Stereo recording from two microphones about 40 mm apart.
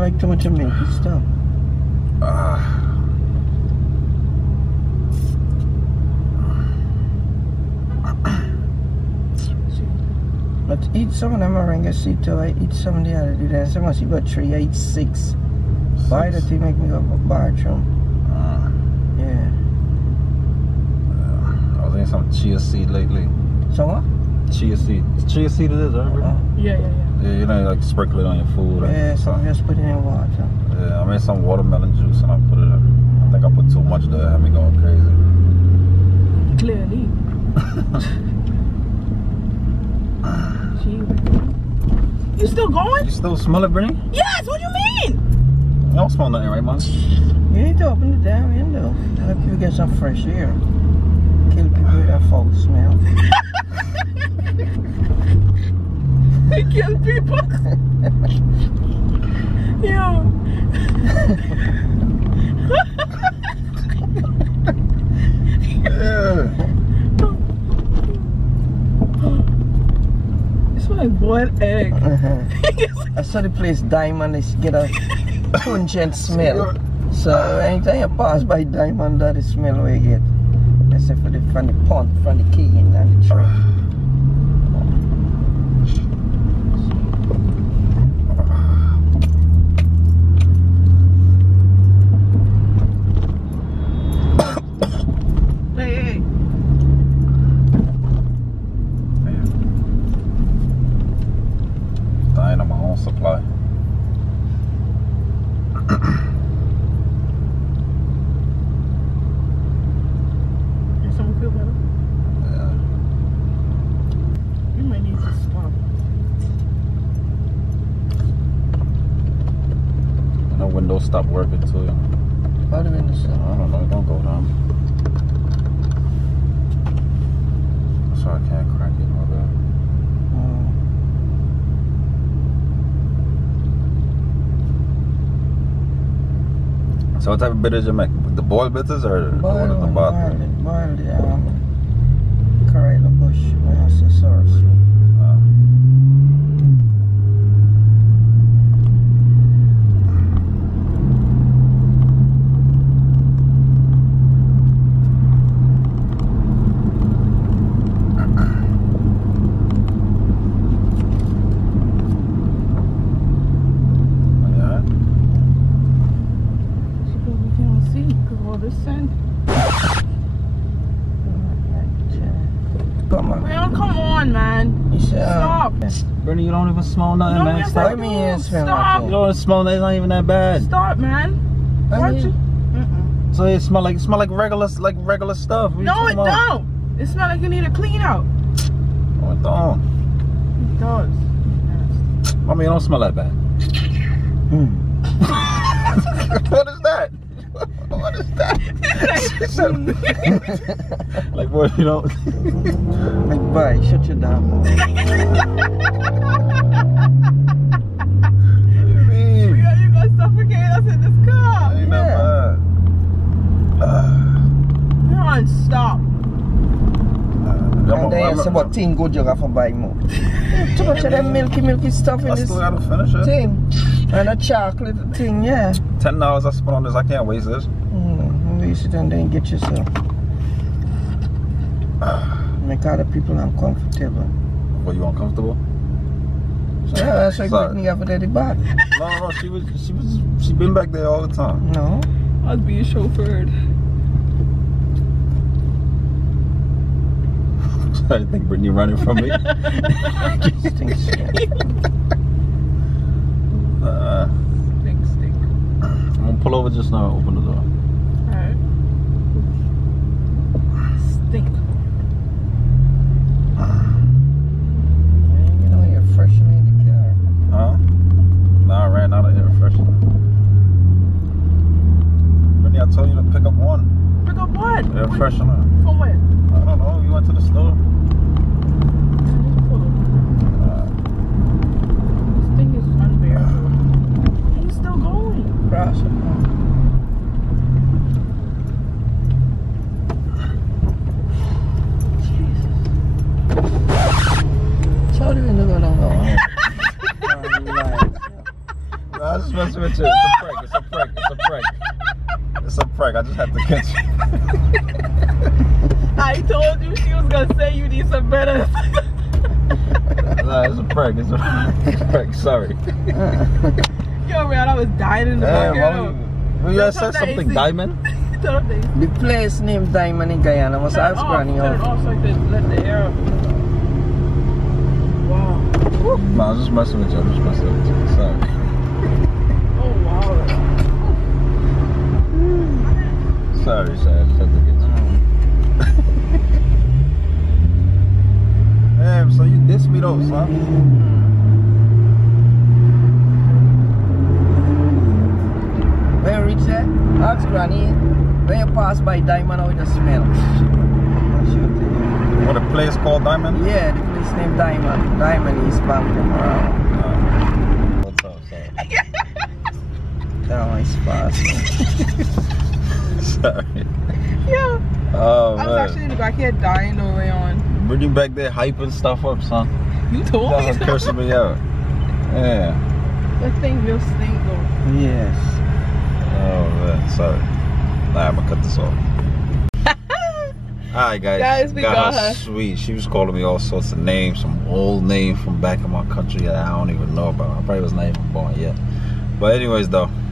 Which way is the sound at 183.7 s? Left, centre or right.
Centre.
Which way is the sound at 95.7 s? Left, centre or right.
Centre.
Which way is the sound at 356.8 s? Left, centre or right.
Centre.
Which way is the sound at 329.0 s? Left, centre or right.
Centre.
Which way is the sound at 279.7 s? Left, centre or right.
Left.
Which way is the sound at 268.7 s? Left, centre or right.
Centre.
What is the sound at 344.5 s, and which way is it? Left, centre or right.
Vehicle, centre.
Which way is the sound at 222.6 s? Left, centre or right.
Centre.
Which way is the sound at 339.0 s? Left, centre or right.
Centre.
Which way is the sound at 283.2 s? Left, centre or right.
Centre.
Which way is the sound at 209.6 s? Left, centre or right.
Centre.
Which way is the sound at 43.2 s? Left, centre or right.
Centre.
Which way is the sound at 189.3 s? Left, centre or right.
Centre.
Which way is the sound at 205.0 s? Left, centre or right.
Centre.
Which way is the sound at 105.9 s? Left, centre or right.
Centre.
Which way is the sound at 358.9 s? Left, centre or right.
Centre.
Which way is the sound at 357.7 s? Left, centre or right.
Centre.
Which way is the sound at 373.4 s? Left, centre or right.
Centre.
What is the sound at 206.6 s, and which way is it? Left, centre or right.
Snicker, centre.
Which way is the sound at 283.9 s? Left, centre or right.
Left.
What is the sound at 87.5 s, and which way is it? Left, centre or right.
Vehicle, centre.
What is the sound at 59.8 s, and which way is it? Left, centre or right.
Speech, centre.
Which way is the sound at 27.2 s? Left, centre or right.
Centre.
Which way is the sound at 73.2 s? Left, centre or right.
Centre.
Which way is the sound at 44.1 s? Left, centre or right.
Centre.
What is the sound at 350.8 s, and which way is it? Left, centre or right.
Vehicle, centre.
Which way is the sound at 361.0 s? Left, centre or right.
Centre.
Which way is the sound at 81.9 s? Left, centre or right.
Centre.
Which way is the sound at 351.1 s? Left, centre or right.
Centre.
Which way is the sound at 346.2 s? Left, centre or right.
Centre.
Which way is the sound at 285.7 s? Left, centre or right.
Centre.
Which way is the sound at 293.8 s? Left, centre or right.
Right.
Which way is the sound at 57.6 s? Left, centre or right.
Centre.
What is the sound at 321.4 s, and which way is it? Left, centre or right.
Vehicle, centre.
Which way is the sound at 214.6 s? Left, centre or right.
Left.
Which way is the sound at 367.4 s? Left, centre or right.
Centre.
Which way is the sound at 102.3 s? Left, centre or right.
Centre.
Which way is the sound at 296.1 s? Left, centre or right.
Centre.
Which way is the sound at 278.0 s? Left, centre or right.
Left.